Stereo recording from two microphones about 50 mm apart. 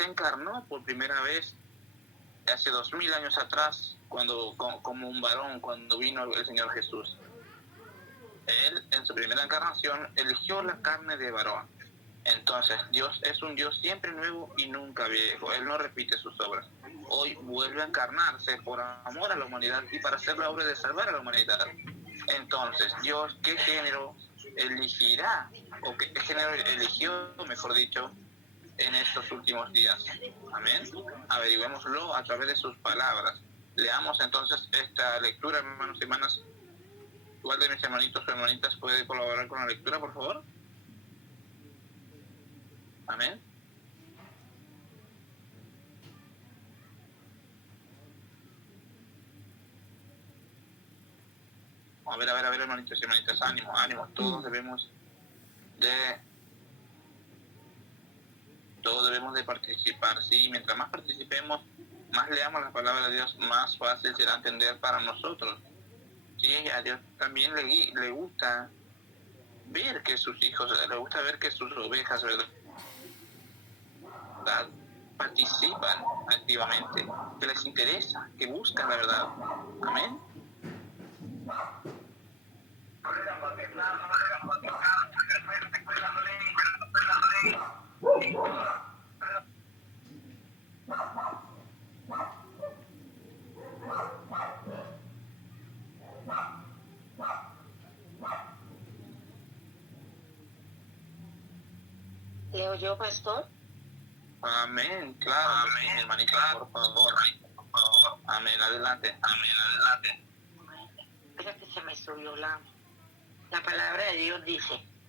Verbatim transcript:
encarnó por primera vez hace dos mil años atrás, cuando como, como un varón, cuando vino el Señor Jesús. Él, en su primera encarnación, eligió la carne de varón. Entonces, Dios es un Dios siempre nuevo y nunca viejo. Él no repite sus obras. Hoy vuelve a encarnarse por amor a la humanidad y para hacer la obra de salvar a la humanidad. Entonces, Dios, ¿qué género elegirá? ¿O qué género eligió, mejor dicho, en estos últimos días? Amén. Averigüémoslo a través de sus palabras. Leamos entonces esta lectura, hermanos y hermanas. ¿Cuál de mis hermanitos o hermanitas puede colaborar con la lectura, por favor? Amén. A ver, a ver, a ver, hermanitos y hermanitas, ánimo, ánimo. Todos debemos de... Todos debemos de participar, sí. Mientras más participemos, más leamos la palabra de Dios, más fácil será entender para nosotros. Sí, a Dios también le, le gusta ver que sus hijos, le gusta ver que sus ovejas, ¿verdad?, participan activamente, que les interesa, que buscan la verdad. Amén. ¿Leo yo, pastor? Amén, claro, amén, hermanita, claro, por favor. Por favor. Amén, adelante, amén, adelante. Espera que se me subió la... La palabra de Dios dice:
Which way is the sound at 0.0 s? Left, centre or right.
Right.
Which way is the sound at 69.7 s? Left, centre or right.
Right.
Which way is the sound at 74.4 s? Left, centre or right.
Right.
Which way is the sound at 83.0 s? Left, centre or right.
Right.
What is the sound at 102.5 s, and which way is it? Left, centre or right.
Speech, right.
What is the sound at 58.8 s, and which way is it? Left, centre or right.
A man's voice, right.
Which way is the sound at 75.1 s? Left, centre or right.
Right.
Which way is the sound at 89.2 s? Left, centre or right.
Right.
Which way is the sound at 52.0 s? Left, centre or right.
Right.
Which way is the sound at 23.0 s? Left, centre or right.
Right.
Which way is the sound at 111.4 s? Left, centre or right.
Right.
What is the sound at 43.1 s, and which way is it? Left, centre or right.
Speech, right.